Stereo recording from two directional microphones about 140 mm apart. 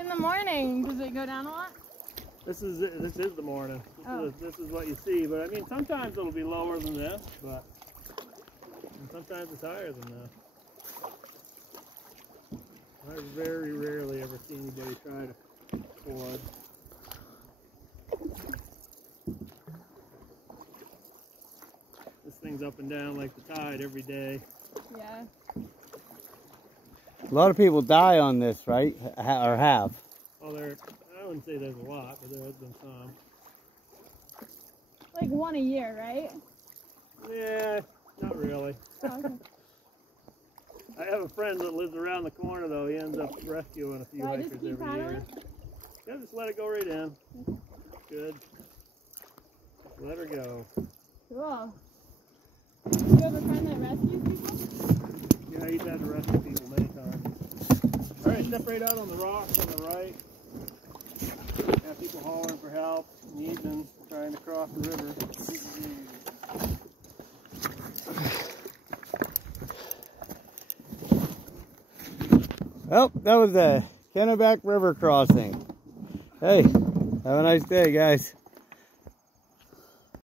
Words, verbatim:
In the morning, does it go down a lot? This is this is the morning. This, oh. is, this is what you see, but I mean sometimes it'll be lower than this, but and sometimes it's higher than this. I very rarely ever see anybody try to flood. This thing's up and down like the tide every day. Yeah. A lot of people die on this, right? Ha or have? Well, there. I wouldn't say there's a lot, but there has been some. Like one a year, right? Yeah, not really. Oh, okay. I have a friend that lives around the corner, though. He ends up rescuing a few hikers every year. Yeah, just let it go right in. Okay. Good. Just let her go. Cool. Do you have a friend that rescues people? Yeah, he's had to rescue people many times. All right, step right out on the rocks on the right. Got people hollering for help in the evening, trying to cross the river. Well, that was the Kennebec River crossing. Hey, have a nice day, guys.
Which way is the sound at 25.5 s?
65° right (ahead or behind).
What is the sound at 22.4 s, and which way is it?
Speech, 5° left (ahead or behind).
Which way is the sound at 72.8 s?
15° left (ahead or behind).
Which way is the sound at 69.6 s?
90° right.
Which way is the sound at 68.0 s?
25° left (ahead or behind).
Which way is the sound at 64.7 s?
90° right.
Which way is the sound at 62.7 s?
40° right (ahead or behind).